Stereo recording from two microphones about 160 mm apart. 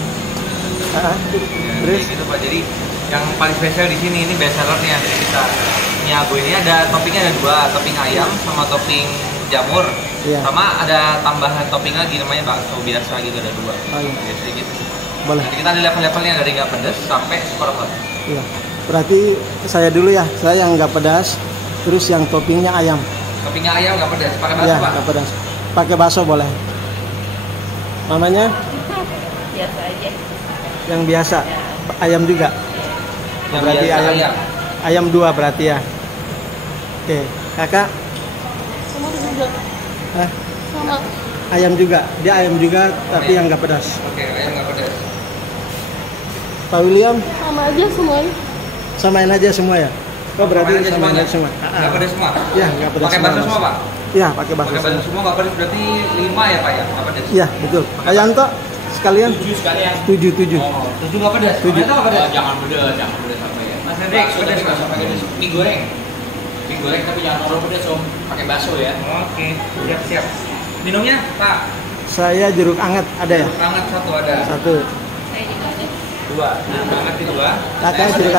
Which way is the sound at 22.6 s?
20° right (ahead or behind).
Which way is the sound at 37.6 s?
5° left (ahead or behind).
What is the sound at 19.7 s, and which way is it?
Speech, 20° right (ahead or behind).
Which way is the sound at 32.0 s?
Centre (ahead or behind).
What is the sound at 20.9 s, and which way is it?
Speech, 35° right (ahead or behind).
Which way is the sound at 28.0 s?
35° right (ahead or behind).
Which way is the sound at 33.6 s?
Centre (ahead or behind).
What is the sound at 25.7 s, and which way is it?
Speech, 35° right (ahead or behind).